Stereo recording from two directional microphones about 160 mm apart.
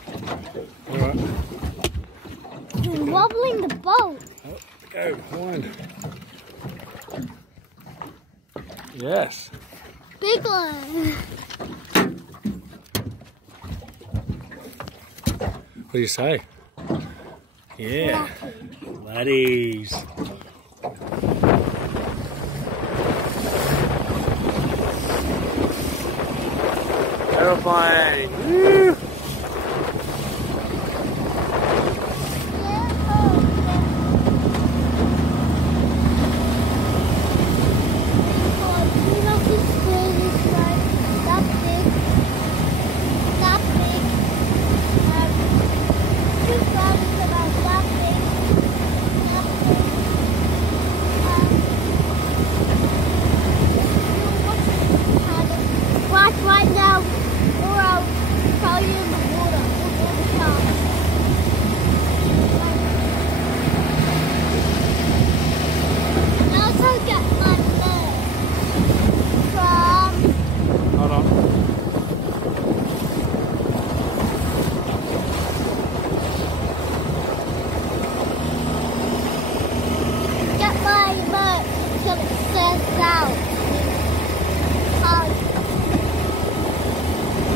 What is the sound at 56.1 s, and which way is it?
Vehicle, 20° right (ahead or behind).